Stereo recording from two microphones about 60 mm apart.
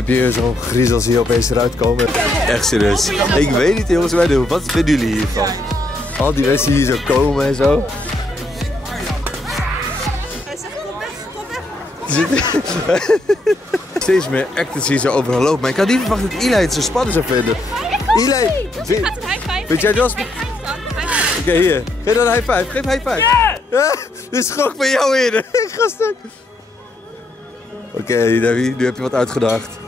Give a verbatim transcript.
Heb je zo'n griezels die opeens eruit komen? Echt serieus. Ik weet niet jongens, wij doen. Wat vinden jullie hiervan? Al die mensen die hier zo komen en zo. Hij zegt kom weg, kom weg. Steeds meer actors hier zo overal lopen. Maar ik had niet verwacht dat Eli het zo spannend zou vinden. Eli, vind, vind jij het wel spannend? Oké, okay, hier. Geef dan een high five. Geef high five. Yeah! Ja! Dit schrok bij jou eerder. Ik ga stuk. Oké, okay, Davy, nu heb je wat uitgedacht.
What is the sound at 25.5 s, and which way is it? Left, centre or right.
Speech, left.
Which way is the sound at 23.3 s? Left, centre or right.
Left.